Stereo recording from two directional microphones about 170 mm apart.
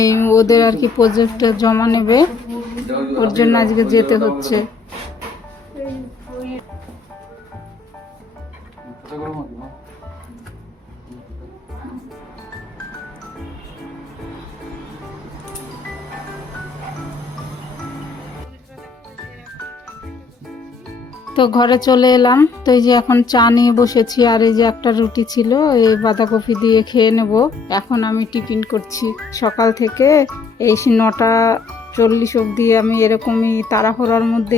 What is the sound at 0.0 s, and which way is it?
Speech, 15° left (ahead or behind).